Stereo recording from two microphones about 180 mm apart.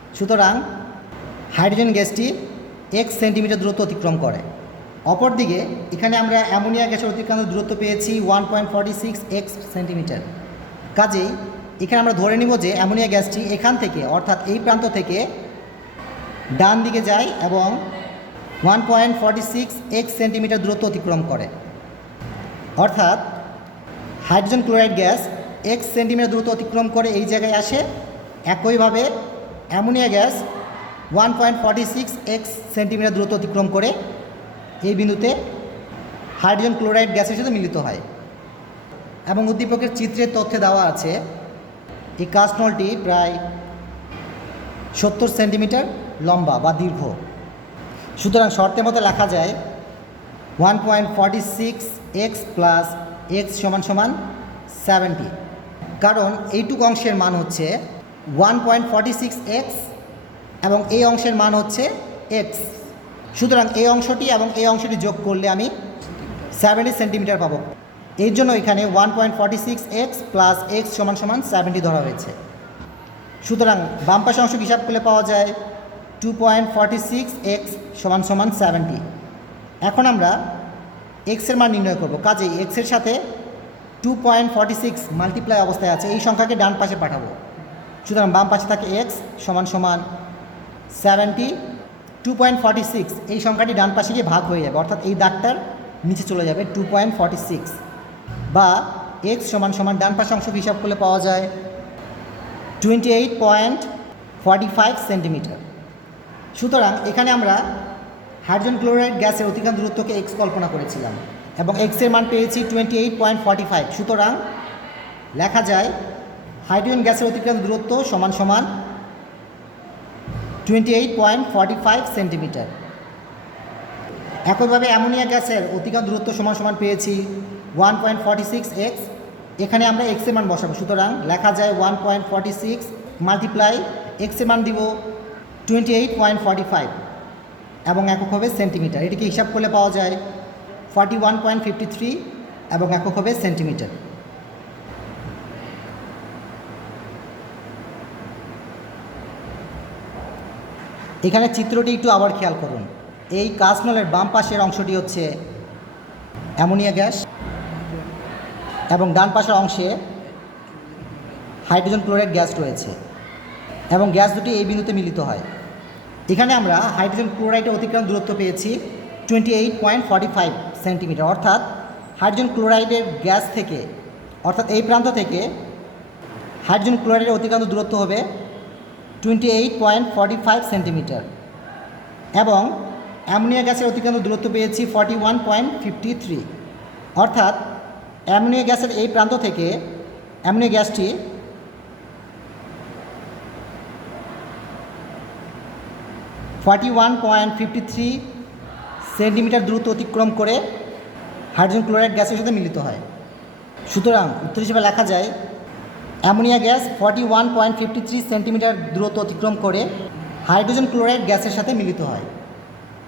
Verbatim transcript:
সুতরাং hydrogen গ্যাসটি x centimetre দূরত্ব অতিক্রম করে। অপরদিকে এখানে আমরা অ্যামোনিয়া গ্যাসের অতিক্রান্ত দূরত্ব পেয়েছি one point forty six x centimetre. কাজেই এখানে আমরা ধরে নিব যে অ্যামোনিয়া গ্যাসটি এখান থেকে অর্থাৎ এই প্রান্ত থেকে ডান দিকে যায় এবং one point forty six x centimetre দূরত্ব অতিক্রম করে। অর্থাৎ hydrogen chloride gas x centimetre দূরত্ব অতিক্রম করে এই জায়গায় আসে। একইভাবে ammonia gas one point forty six x centimetre দূরত্ব অতিক্রম করে এই বিন্দুতে হাইড্রোজেন ক্লোরাইড গ্যাসের সাথে মিলিত হয়। এবং উদ্দীপকের চিত্রের তথ্যে দেওয়া আছে এই কাস্টনলটি প্রায় সত্তর সেন্টিমিটার লম্বা বা দীর্ঘ। সুতরাং শর্তের মতো লেখা যায় one point forty six x plus x সমান সমান সেভেন্টি, কারণ এইটুকু অংশের মান হচ্ছে one point forty six x এবং এই অংশের মান হচ্ছে এক্স। সুতরাং এই অংশটি এবং এই অংশটি যোগ করলে আমি সেভেন্টি সেন্টিমিটার পাবো। এই জন্য এখানে one point forty six x plus x সমান সমান সেভেন্টি ধরা হয়েছে। সুতরাং বাম পাশে অংশ হিসাব করলে পাওয়া যায় two point forty six x সমান সমান সেভেন্টি। এখন আমরা এক্সের মান নির্ণয় করব। কাজেই এক্সের সাথে two point forty six multiply অবস্থায় আছে, এই সংখ্যাকে ডান পাশে পাঠাবো। সুতরাং বাম পাশে থাকে এক্স সমান সমান seventy, two point forty six এই সংখ্যাটি ডান পাশে গিয়ে ভাগ হয়ে যাবে, অর্থাৎ এই দাগটার নিচে চলে যাবে টু পয়েন্ট ফর্টি সিক্স, বা এক্স সমান সমান ডান পাশে অংশ হিসাব করলে পাওয়া যায় twenty eight point forty five centimetre. সুতরাং এখানে আমরা হাইড্রোজেন ক্লোরাইড গ্যাসের অতিক্রান্ত দূরত্বকে এক্স কল্পনা করেছিলাম এবং এক্সের মান পেয়েছি twenty eight point forty five. সুতরাং লেখা যায় হাইড্রোজেন গ্যাসের অতিক্রান্ত দূরত্ব সমান সমান twenty eight point forty five centimetre. একইভাবে অ্যামোনিয়া গ্যাসের অতিক্রান্ত দূরত্ব সমান সমান পেয়েছি one point forty six x. এখানে আমরা এক্সের মান বসাবো। সুতরাং লেখা যায় one point forty six multiply এক্সের মান দিব twenty eight point forty five এবং একক হবে সেন্টিমিটার। এটিকে হিসাব করলে পাওয়া যায় forty one point fifty three এবং একক হবে সেন্টিমিটার। এখানে চিত্রটি একটু আবার খেয়াল করুন। এই কাস্টনলের বাম পাশের অংশটি হচ্ছে অ্যামোনিয়া গ্যাস এবং ডান পাশের অংশে হাইড্রোজেন ক্লোরাইড গ্যাস রয়েছে এবং গ্যাস দুটি এই বিন্দুতে মিলিত হয়। এখানে আমরা হাইড্রোজেন ক্লোরাইডের অতিক্রান্ত দূরত্ব পেয়েছি twenty eight point forty five centimetre. অর্থাৎ হাইড্রোজেন ক্লোরাইডের গ্যাস থেকে অর্থাৎ এই প্রান্ত থেকে হাইড্রোজেন ক্লোরাইডের অতিক্রান্ত দূরত্ব হবে twenty eight point forty five centimetre এবং অ্যামোনিয়া গ্যাসের অতিক্রান্ত দূরত্ব পেয়েছি forty one point fifty three. অর্থাৎ অ্যামোনিয়া গ্যাসের এই প্রান্ত থেকে ammonia গ্যাসটি forty one point fifty three centimetre দূরত্ব অতিক্রম করে হাইড্রোজেন ক্লোরাইড গ্যাসের সাথে মিলিত হয়। সুতরাং উত্তর হিসেবে লেখা যায় ammonia gas forty one point fifty three centimetre দূরত্ব অতিক্রম করে হাইড্রোজেন ক্লোরাইড গ্যাসের সাথে মিলিত হয়।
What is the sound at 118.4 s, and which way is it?
A woman's voice, 45° left (ahead or behind).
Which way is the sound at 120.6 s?
45° left (ahead or behind).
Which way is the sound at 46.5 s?
40° left (ahead or behind).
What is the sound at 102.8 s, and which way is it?
A woman's voice, 40° left (ahead or behind).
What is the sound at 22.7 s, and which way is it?
A man's voice, 40° left (ahead or behind).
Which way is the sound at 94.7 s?
40° left (ahead or behind).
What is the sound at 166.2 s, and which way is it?
A woman's voice, 40° left (ahead or behind).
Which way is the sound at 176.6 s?
35° left (ahead or behind).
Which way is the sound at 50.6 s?
45° left (ahead or behind).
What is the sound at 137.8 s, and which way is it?
A woman's voice, 40° left (ahead or behind).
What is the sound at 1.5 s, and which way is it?
A man's voice, 45° left (ahead or behind).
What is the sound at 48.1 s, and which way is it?
A woman's voice, 35° left (ahead or behind).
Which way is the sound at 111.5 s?
35° left (ahead or behind).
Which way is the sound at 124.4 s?
45° left (ahead or behind).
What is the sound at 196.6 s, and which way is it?
A woman's voice, 35° left (ahead or behind).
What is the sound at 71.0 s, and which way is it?
A woman's voice, 50° left (ahead or behind).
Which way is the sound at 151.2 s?
35° left (ahead or behind).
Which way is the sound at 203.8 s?
35° left (ahead or behind).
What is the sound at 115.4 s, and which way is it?
A man's voice, 45° left (ahead or behind).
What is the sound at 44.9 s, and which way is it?
A woman's voice, 50° left (ahead or behind).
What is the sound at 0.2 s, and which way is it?
A man's voice, 45° left (ahead or behind).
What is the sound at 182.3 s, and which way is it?
A man's voice, 35° left (ahead or behind).